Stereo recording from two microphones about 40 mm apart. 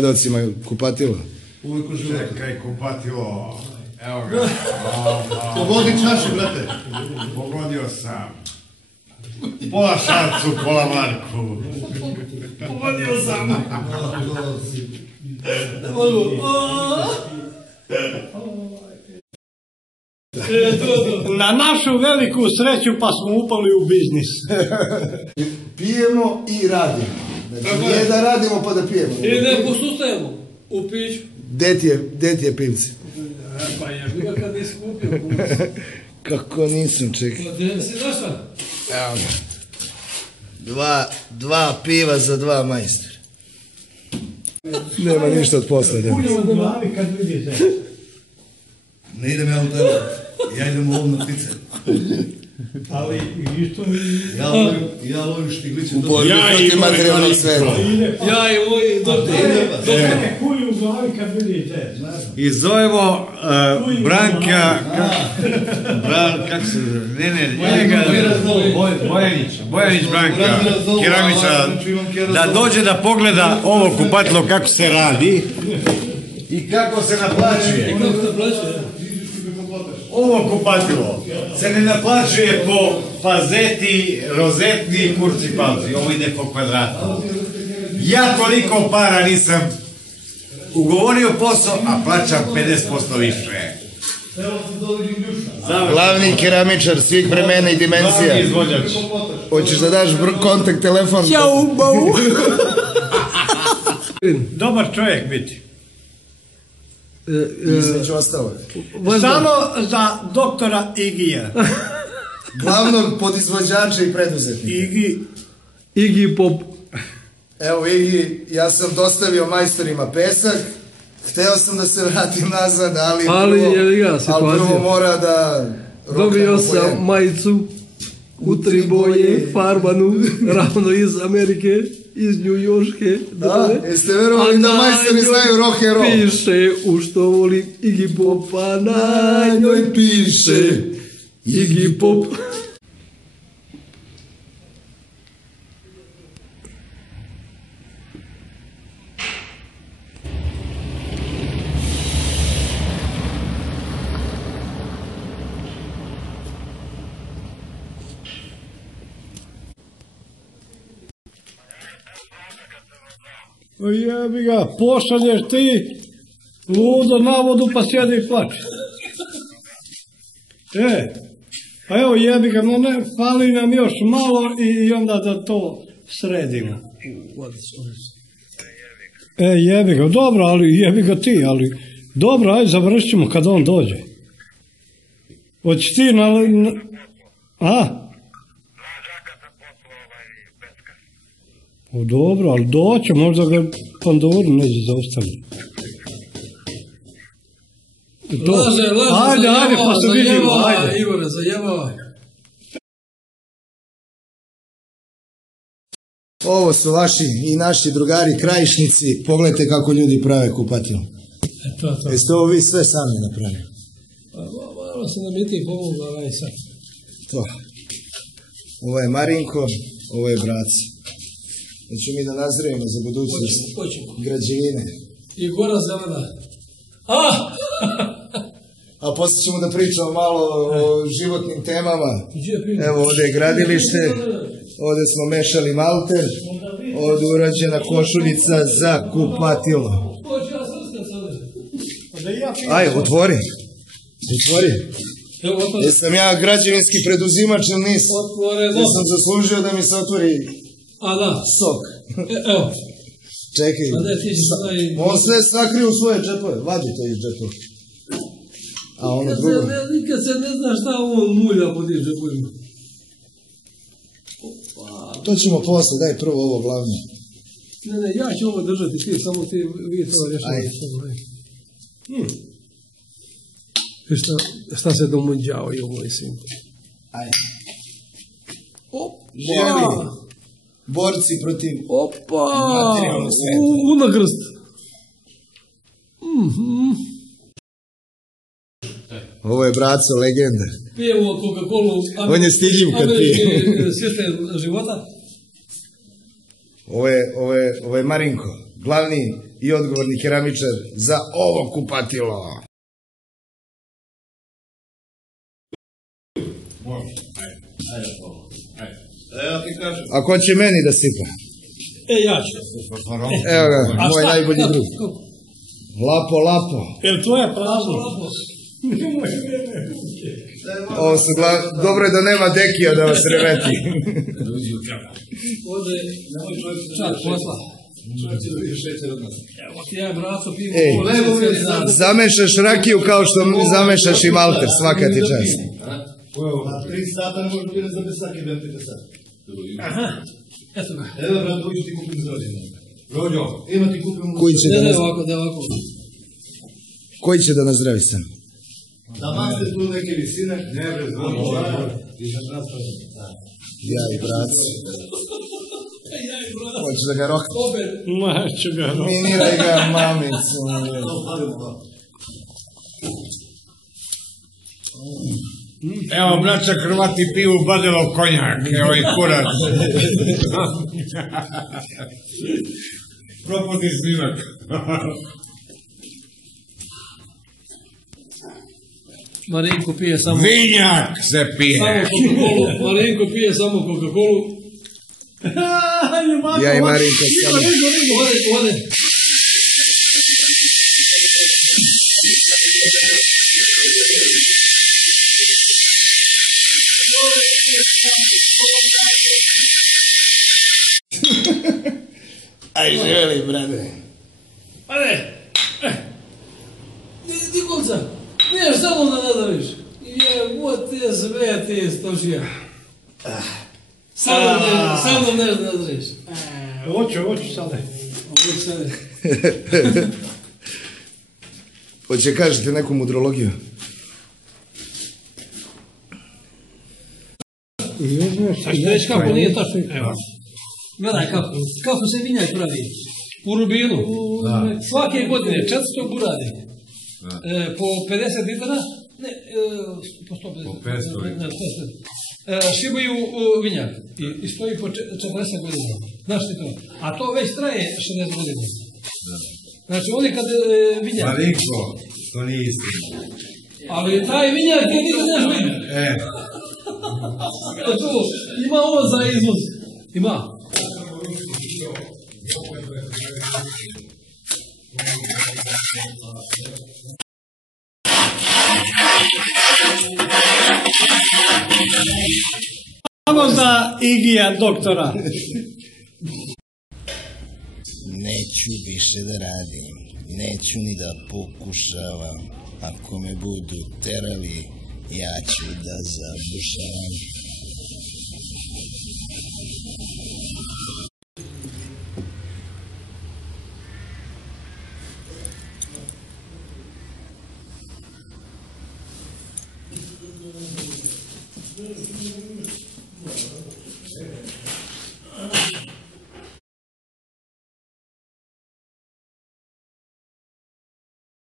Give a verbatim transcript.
Gledalcima kupatilo. Uvijek u životu. Čekaj, kupatilo. Evo ga. Pogodi čašu, brate. Pogodio sam. Pola šarcu, pola Marku. Pogodio sam. Ne mogu. Na našu veliku sreću pa smo upali u biznis. Pijemo i radimo. Znači, nije da radimo pa da pijemo. I ne posustajemo u piću. Gde ti je pivci? Pa jebi ga kad nisi kupio. Kako nisam, čekaj. Gde si došla? Evo ga. Dva piva za dva majstora. Nema ništa od posla. Puljamo do glavi kad vidiš. Ne idem ja u tebe. Ja idem u ovom na ptice. Ali isto mi... Ja lovim štigliće... U borbi protiv materijalnog sveta. Ja i moji... Dok ne kulju u glavi kad vidite. I zovemo Branka... Kako se zove? Ne, ne, njega... Bojanić. Bojanić Branka. Keramiča. Da dođe da pogleda ovo kupatilo kako se radi. I kako se naplaćuje. I kako se naplaćuje. Ovo kupatilo se ne naplaćuje po fazeti, rozeti, kurci palci. Ovo ide po kvadratu. Ja toliko para nisam ugovorio posao, a plaćam pedeset posto više. Glavni keramičar svih vremena i dimenzija. Glavni izvođač. Hoćeš da daš kontakt, telefon? Ćao, bau. Dobar čovjek biti. Između ostalo. Samo za doktora Igija. Glavnog podizvođača i preduzetnika. Igi. Igi Pop. Evo Igi, ja sam dostavio majstorima pesak. Hteo sam da se vratim nazad, ali prvo mora da... Dobio sam majicu u tri boje, farbanu, ravno iz Amerike, iz Njujorške. Da, jeste verovali da majstori znaju rock and roll? Piše u što volim Iggy Pop, a na njoj piše Iggy Pop. Jebi ga, pošalješ ti ludo na vodu pa sjede i plače. E, pa evo jebi ga, fali nam još malo i onda da to sredimo. E, jebi ga, dobro, ali jebi ga ti, ali dobro, ajde završit ćemo kad on dođe. Hoćeš ti na... A? O, dobro, ali doće, možda ga Pandoru neće zaustaviti. Laže, laže, zajebava, zajebava, Igore, zajebava. Ovo su vaši i naši drugari krajišnici, pogledajte kako ljudi prave kupatilo. Jeste ovo vi sve sami napravili? Malo se nam i ti pomogla ovaj sad. To. Ovo je Marinko, ovo je Braca. Znači mi da nazrijemo za budućnost građevine. I gora zelena. A poslije ćemo da pričamo malo o životnim temama. Evo ovdje je gradilište, ovdje smo mešali malter, ovdje je urađena košuljica za kupatilo. Aj, otvori. Otvori. Jesam ja građevinski preduzimač ili nisam? Jesam zaslužio da mi se otvori sok. Čekaj, on sve sakrio u svoje džepove, vadi to iz džepove. A ono drugo? Nikad se ne zna šta on mulja pod iz džepovima. Opa. To ćemo posle, daj prvo ovo glavno. Ne, ne, ja ću ovo držati, ti samo ti vi to rješavate. Hmm. Šta, šta se domunđavaju, moj sin? Ajde. Opa! Živi! Borci protiv Opa! materijalnog sveta. U, unagrst. Mm-hmm. Ovo je braco legenda. Pijemo Coca-Cola. On je stidljiv kad pije. Svijeste života. Ovo je, ovo je, ovo je Marinko, glavni i odgovorni keramičar za ovo kupatilo. Može, ajde, ajde, ajde. Evo ti kažem. A ko će meni da sipa? E, ja ću. Evo ga, moj najbolji drug. Lapo, lapo. Jel to je prazno? Ovo su glav... Dobro je da nema dekija da vas remeti. Ovdje je moj čovjek čak posla. Čovjek će da vidi šećer od nas. Evo ti ja, braco, pivo. Ej, zamešaš rakiju kao što zamešaš i malter, svaka ti čast. A tri sata ne možeš biti za bez svake dvete sata. Aha, eto ga. Evo, brat, dođu ti kupim za rođenje. Rođo, ima ti kupim... Koji će da nas... ovako, da ovako. Koji će da nas zdravi sam? Da man ste tu neke visine, ne bre, znam, ja i brat. Ja i brat. Hoćeš da ga rokne? Maću ga rokne. Miniraj ga, mamicu. Evo, braća Hrvati piju Badilov konjak, evo i kurac. Propodi snimak. Marinko pije samo... Vinjak se pije! Samo Coca-Colu. Marinko pije samo Coca-Colu. Ja i Marinko samo... Ode, ode. Aj, želi, brade. Ade! Di kulca? Nije, šta mu da nadariš? Jebote sve ti stošija. Sa mnom nešto nadariš. Hoću, hoću sada. Hoću sada. Hoće kažete neku mudrologiju? Šta ću reći kako nije tačno? Evo. Gledaj kako, kako se vinjak pravi. U Rubinu. Svake godine, četiristo burade. E, po pedeset litara, ne, e, po sto pedeset, ne, ne, e, šibaju uh, vinjak i, i stoji po četrdeset godina. Znaš ti to? A to već traje šezdeset godina. Znači oni kad e, vinjak... Marinko, to nije istina. Ali taj vinjak je nikad neš vinjak. E. To, ima ovo za izvoz. Ima. Samo za Igija doktora. Neću više da radim. Neću ni da pokušavam. Ako me budu terali, ja ću da zabušavam.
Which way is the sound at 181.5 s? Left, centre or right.
Centre.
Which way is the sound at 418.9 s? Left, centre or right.
Centre.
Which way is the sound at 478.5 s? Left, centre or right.
Left.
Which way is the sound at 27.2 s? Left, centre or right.
Centre.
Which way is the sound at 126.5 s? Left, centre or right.
Left.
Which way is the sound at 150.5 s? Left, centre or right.
Centre.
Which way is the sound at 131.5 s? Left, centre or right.
Centre.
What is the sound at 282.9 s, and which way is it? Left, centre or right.
A man's voice, left.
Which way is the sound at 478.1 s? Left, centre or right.
Left.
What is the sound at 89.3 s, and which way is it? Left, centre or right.
A man's voice, centre.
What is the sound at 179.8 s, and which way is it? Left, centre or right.
A man's voice, centre.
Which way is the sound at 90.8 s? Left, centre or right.
Centre.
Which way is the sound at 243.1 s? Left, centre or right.
Left.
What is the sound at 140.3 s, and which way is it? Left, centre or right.
A man's voice, left.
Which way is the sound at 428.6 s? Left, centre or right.
Right.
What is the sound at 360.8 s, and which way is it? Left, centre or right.
A man's voice, centre.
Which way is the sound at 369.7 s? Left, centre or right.
Centre.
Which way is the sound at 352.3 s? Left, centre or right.
Centre.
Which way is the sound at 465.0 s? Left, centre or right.
Centre.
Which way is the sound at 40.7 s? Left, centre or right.
Centre.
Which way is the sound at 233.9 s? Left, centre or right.
Centre.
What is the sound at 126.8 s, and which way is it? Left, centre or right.
A man's voice, left.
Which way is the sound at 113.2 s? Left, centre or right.
Left.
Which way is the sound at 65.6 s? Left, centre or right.
Left.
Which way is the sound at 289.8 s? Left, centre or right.
Right.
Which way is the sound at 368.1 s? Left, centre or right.
Left.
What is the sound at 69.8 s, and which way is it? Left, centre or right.
A man's voice, centre.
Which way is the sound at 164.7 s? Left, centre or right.
Centre.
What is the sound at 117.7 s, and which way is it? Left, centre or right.
A man's voice, left.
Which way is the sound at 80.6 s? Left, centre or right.
Centre.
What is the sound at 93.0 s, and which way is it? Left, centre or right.
Music, centre.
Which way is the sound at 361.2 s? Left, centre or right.
Centre.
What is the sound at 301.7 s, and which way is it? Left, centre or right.
A man's voice, left.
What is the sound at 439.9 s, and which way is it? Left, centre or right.
A man's voice, centre.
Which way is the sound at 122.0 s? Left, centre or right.
Left.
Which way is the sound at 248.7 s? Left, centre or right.
Left.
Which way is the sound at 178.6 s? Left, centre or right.
Left.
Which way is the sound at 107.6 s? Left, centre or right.
Left.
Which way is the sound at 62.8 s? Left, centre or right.
Centre.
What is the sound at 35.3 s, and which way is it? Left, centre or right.
Speech, left.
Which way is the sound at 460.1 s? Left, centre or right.
Centre.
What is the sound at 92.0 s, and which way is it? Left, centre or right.
A man's voice, centre.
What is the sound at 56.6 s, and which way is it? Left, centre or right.
A man's voice, left.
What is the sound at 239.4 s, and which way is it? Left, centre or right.
A man's voice, left.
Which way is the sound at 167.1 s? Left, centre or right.
Left.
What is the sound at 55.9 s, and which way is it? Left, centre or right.
A man's voice, left.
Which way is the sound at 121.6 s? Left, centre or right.
Left.